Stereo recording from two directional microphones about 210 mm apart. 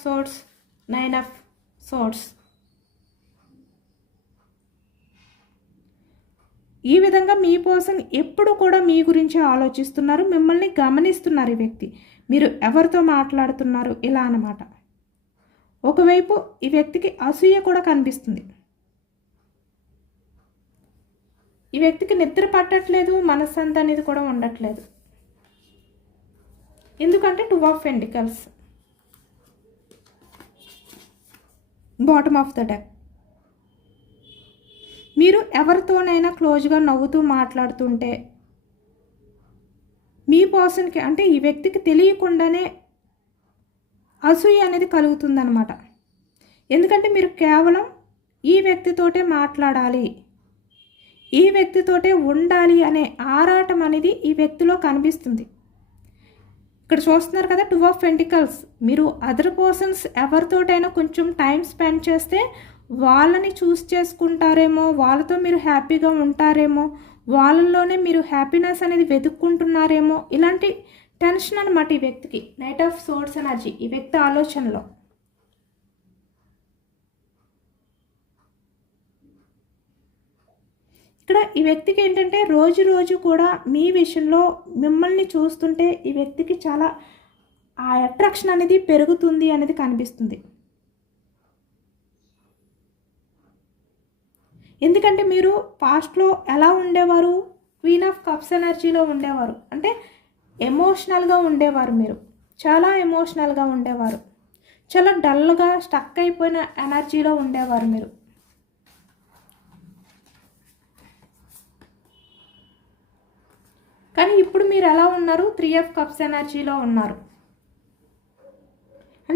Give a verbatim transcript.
swords, nine of swords. ఈ విధంగా మీ person ఎప్పుడు కూడా మీ గురించి ఆలోచిస్తున్నారు, మిమ్మల్ని గమనిస్తున్నారు. ఈ వ్యక్తి మీరు ఎవరితో మాట్లాడుతున్నారు ఇలా అన్నమాట. ఒకవైపు ఈ వ్యక్తికి అసూయ కూడా కనిపిస్తుంది. ఈ వ్యక్తికి నిద్ర పట్టట్లేదు, మనశ్శాంతి అనేది కూడా ఉండట్లేదు. ఎందుకంటే two of pentacles, bottom of the deck. మీరు ఎవరితోనైనా క్లోజ్గా నవ్వుతూ మాట్లాడుతుంటే మీ పర్సన్కి అంటే ఈ వ్యక్తికి తెలియకుండానే అసూయ అనేది కలుగుతుందన్నమాట. ఎందుకంటే మీరు కేవలం ఈ వ్యక్తితోటే మాట్లాడాలి, ఈ వ్యక్తితోటే ఉండాలి అనే ఆరాటం అనేది ఈ వ్యక్తిలో కనిపిస్తుంది. ఇక్కడ చూస్తున్నారు కదా టూ ఆఫ్ పెంటికల్స్. మీరు అదర్ పర్సన్స్ ఎవరితోటైనా కొంచెం టైం స్పెండ్ చేస్తే వాళ్ళని చూస్ చేసుకుంటారేమో, వాళ్ళతో మీరు హ్యాపీగా ఉంటారేమో, వాళ్ళల్లోనే మీరు హ్యాపీనెస్ అనేది వెతుక్కుంటున్నారేమో, ఇలాంటి టెన్షన్ అన్నమాట ఈ వ్యక్తికి. నైట్ ఆఫ్ సోర్డ్స్ ఎనర్జీ ఈ వ్యక్తి ఆలోచనలో. ఇక్కడ ఈ వ్యక్తికి ఏంటంటే రోజు రోజు కూడా మీ విషయంలో మిమ్మల్ని చూస్తుంటే ఈ వ్యక్తికి చాలా ఆ అట్రాక్షన్ అనేది పెరుగుతుంది అనేది కనిపిస్తుంది. ఎందుకంటే మీరు పాస్ట్లో ఎలా ఉండేవారు, క్వీన్ ఆఫ్ కప్స్ ఎనర్జీలో ఉండేవారు. అంటే ఎమోషనల్గా ఉండేవారు, మీరు చాలా ఎమోషనల్గా ఉండేవారు, చాలా డల్గా స్టక్ అయిపోయిన ఎనర్జీలో ఉండేవారు మీరు. కానీ ఇప్పుడు మీరు ఎలా ఉన్నారు, త్రీ ఆఫ్ కప్స్ ఎనర్జీలో ఉన్నారు.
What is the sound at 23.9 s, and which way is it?
A woman's voice, 55° left (ahead or behind).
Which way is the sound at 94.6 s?
55° left (ahead or behind).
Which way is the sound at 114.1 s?
55° left (ahead or behind).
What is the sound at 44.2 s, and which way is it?
A woman's voice, 55° left (ahead or behind).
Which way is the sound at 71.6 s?
60° left (ahead or behind).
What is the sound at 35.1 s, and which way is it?
A woman's voice, 55° left (ahead or behind).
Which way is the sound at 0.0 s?
55° left (ahead or behind).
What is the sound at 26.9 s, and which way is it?
A woman's voice, 55° left (ahead or behind).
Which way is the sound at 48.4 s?
55° left (ahead or behind).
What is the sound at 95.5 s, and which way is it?
Speech, 55° left (ahead or behind).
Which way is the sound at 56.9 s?
60° left (ahead or behind).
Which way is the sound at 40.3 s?
55° left (ahead or behind).